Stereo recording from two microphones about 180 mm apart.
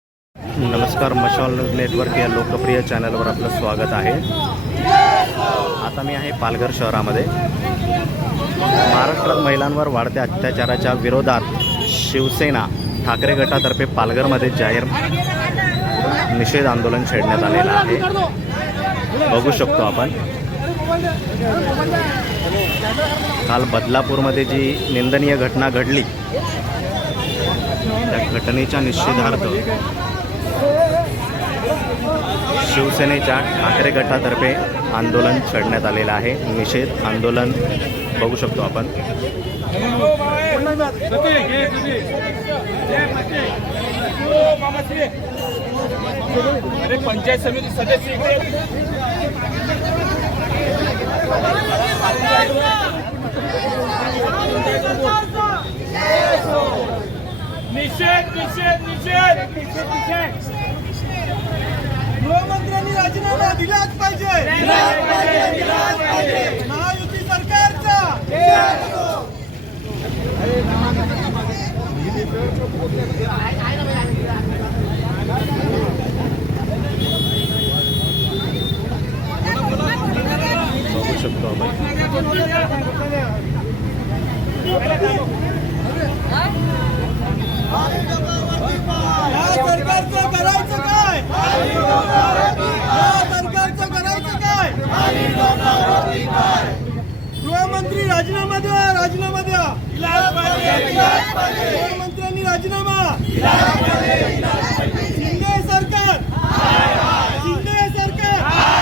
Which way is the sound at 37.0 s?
Centre (ahead or behind).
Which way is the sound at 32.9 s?
5° right (ahead or behind).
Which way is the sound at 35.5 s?
10° right (ahead or behind).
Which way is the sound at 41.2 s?
90° left.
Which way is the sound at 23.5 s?
5° left (ahead or behind).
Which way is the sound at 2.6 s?
Centre (ahead or behind).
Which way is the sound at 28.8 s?
Centre (ahead or behind).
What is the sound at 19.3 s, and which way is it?
Speech, 10° right (ahead or behind).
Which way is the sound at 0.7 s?
5° right (ahead or behind).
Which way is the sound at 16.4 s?
10° right (ahead or behind).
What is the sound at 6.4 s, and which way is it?
Speech, 5° right (ahead or behind).